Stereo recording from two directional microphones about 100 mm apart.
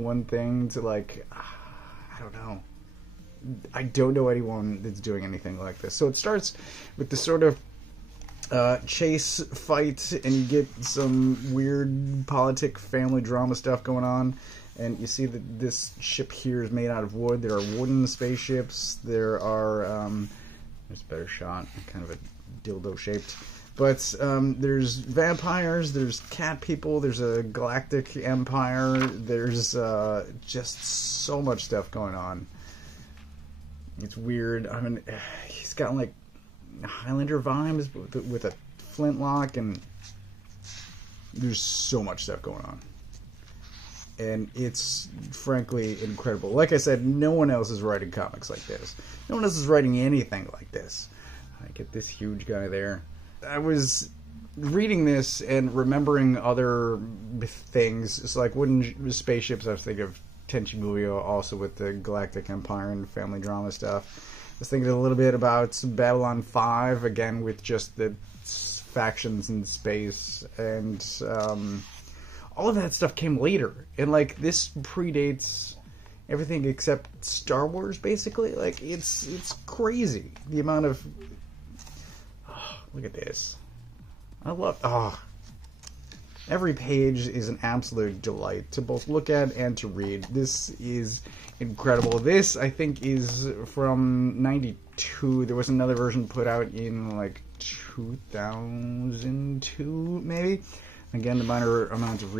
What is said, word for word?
one thing to, like, I don't know. I don't know anyone that's doing anything like this. So it starts with this sort of uh, chase fight, and you get some weird politic family drama stuff going on. And you see that this ship here is made out of wood. There are wooden spaceships. There are, um, there's a better shot, kind of a dildo shaped. But um, there's vampires, there's cat people, there's a galactic empire, there's uh, just so much stuff going on. It's weird. I mean, he's got like Highlander vibes with, with a flintlock, and there's so much stuff going on. And it's frankly incredible. Like I said, no one else is writing comics like this. No one else is writing anything like this. I get this huge guy there. I was reading this and remembering other things. It's like wooden spaceships. I was thinking of Tenchi Muyo, also with the Galactic Empire and family drama stuff. I was thinking a little bit about Babylon five, again with just the factions in space. And um, all of that stuff came later. And like this predates everything except Star Wars, basically. Like it's it's crazy the amount of... Look at this. I love... Oh. Every page is an absolute delight to both look at and to read. This is incredible. This, I think, is from ninety-two. There was another version put out in, like, two thousand two, maybe? Again, the minor amount of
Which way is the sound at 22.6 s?
35° left (ahead or behind).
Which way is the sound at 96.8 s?
5° left (ahead or behind).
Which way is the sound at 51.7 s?
15° left (ahead or behind).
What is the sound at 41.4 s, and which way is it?
Speech, 40° left (ahead or behind).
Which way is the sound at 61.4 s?
25° left (ahead or behind).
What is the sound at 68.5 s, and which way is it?
Speech, 20° left (ahead or behind).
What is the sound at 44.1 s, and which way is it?
Speech, 35° left (ahead or behind).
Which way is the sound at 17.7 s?
25° left (ahead or behind).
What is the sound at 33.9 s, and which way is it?
Speech, 20° left (ahead or behind).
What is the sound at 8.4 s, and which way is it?
Speech, 30° left (ahead or behind).